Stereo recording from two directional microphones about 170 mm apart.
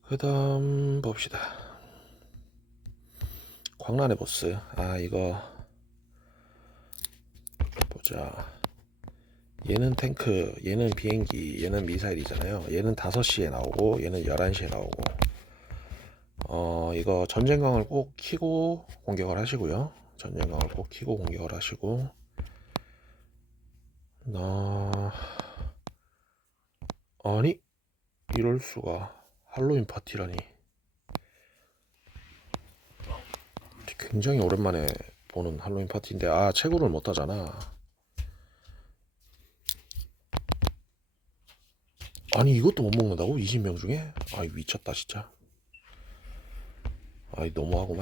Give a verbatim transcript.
그 다음 봅시다. 광란의 보스. 아 이거 보자. 얘는 탱크, 얘는 비행기, 얘는 미사일이잖아요. 얘는 다섯 시에 나오고 얘는 열한 시에 나오고. 어 이거 전쟁광을 꼭 켜고 공격을 하시고요. 전쟁광을 꼭 켜고 공격을 하시고. 나 아니 이럴 수가. 할로윈 파티라니. 굉장히 오랜만에 보는 할로윈 파티인데 아 채굴을 못 하잖아. 아니 이것도 못 먹는다고? 이십 명 중에? 아이 미쳤다 진짜. 아이 너무하고만.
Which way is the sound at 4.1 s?
30° right (ahead or behind).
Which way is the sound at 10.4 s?
30° right (ahead or behind).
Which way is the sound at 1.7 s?
30° left (ahead or behind).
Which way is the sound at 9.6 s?
30° right (ahead or behind).